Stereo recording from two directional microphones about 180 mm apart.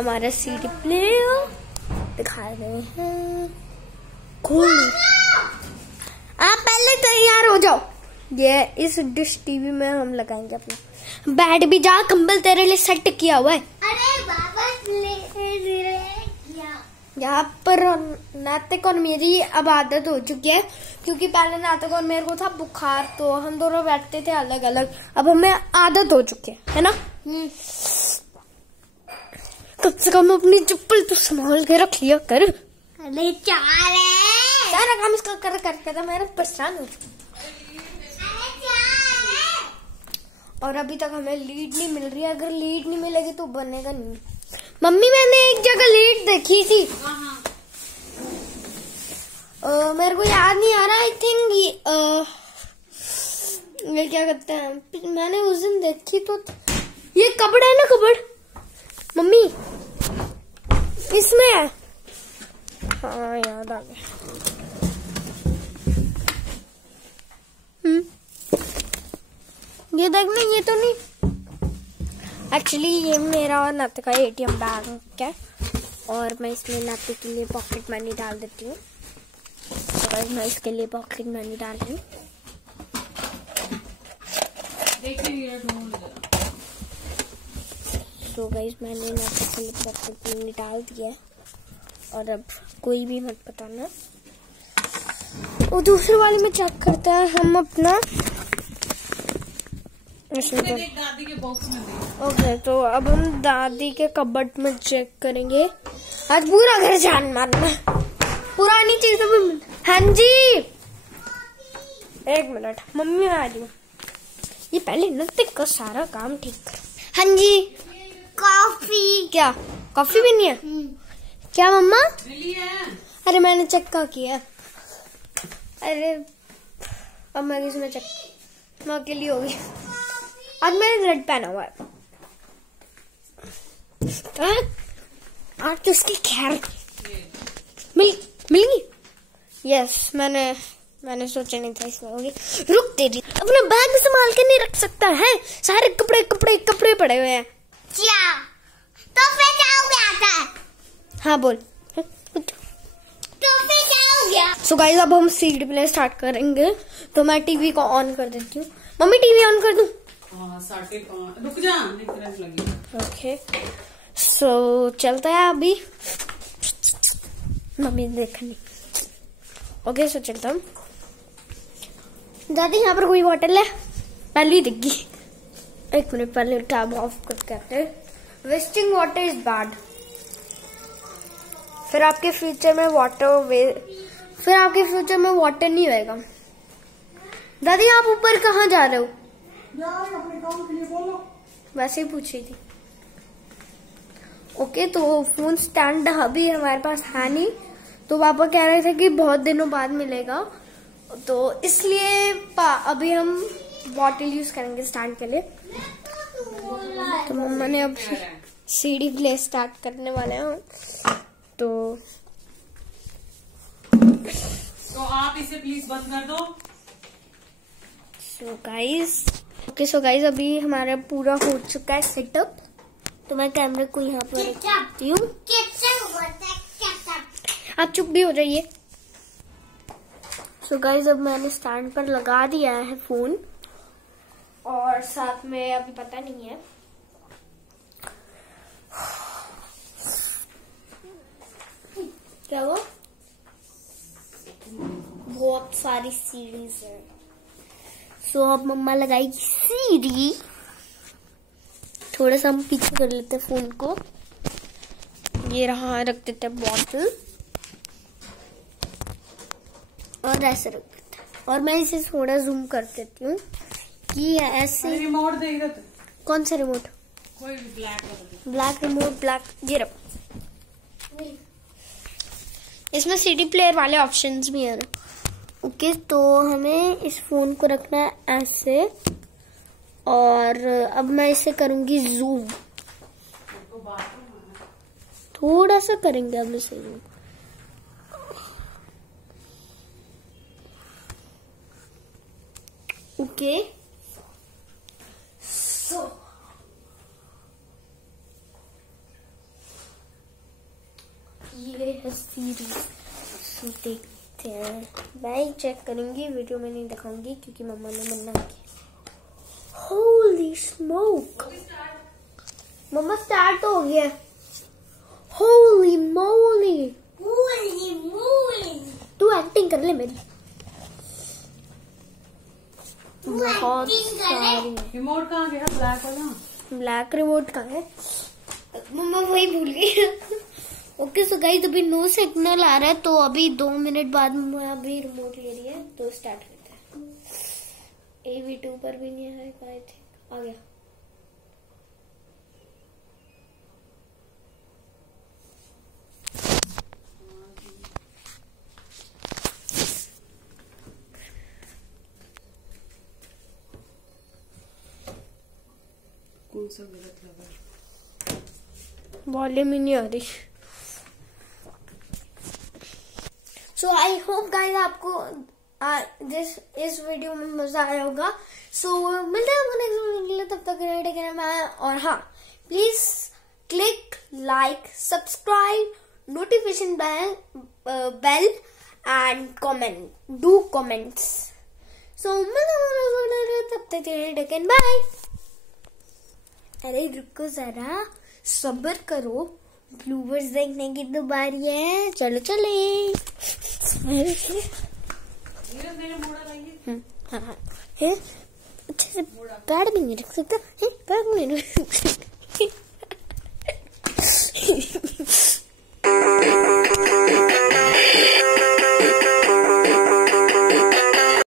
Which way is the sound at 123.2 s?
25° left (ahead or behind).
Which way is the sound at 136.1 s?
Centre (ahead or behind).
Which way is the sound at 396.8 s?
5° right (ahead or behind).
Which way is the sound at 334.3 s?
35° right (ahead or behind).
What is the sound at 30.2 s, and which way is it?
A woman's voice, centre (ahead or behind).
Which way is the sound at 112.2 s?
5° right (ahead or behind).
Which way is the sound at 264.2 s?
40° right (ahead or behind).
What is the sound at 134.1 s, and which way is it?
Speech, centre (ahead or behind).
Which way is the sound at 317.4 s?
60° left (ahead or behind).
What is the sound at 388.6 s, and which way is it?
A child's voice, 5° left (ahead or behind).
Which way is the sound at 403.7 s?
10° left (ahead or behind).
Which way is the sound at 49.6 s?
20° left (ahead or behind).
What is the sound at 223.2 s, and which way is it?
A woman's voice, 40° right (ahead or behind).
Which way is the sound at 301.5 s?
5° left (ahead or behind).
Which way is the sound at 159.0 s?
5° right (ahead or behind).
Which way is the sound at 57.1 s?
15° left (ahead or behind).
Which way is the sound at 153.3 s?
35° right (ahead or behind).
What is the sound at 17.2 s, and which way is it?
A woman's voice, 15° left (ahead or behind).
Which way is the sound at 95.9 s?
15° left (ahead or behind).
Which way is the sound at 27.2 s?
20° left (ahead or behind).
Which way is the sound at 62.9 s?
5° right (ahead or behind).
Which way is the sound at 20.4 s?
30° left (ahead or behind).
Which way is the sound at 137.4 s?
10° right (ahead or behind).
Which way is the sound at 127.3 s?
15° left (ahead or behind).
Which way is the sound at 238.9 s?
20° right (ahead or behind).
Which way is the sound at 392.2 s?
15° left (ahead or behind).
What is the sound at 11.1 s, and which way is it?
A woman's voice, centre (ahead or behind).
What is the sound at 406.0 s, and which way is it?
Music, 55° right (ahead or behind).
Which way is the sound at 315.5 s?
5° left (ahead or behind).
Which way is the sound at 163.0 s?
Centre (ahead or behind).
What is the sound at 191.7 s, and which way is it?
A woman's voice, 10° left (ahead or behind).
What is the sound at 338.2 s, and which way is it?
A woman's voice, 50° right (ahead or behind).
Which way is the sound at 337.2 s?
50° right (ahead or behind).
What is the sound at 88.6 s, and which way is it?
Speech, 25° right (ahead or behind).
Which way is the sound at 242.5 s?
45° right (ahead or behind).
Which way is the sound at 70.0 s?
15° right (ahead or behind).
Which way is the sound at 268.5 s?
5° right (ahead or behind).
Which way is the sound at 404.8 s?
Centre (ahead or behind).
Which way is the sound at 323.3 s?
60° left (ahead or behind).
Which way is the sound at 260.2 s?
45° right (ahead or behind).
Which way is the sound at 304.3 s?
Centre (ahead or behind).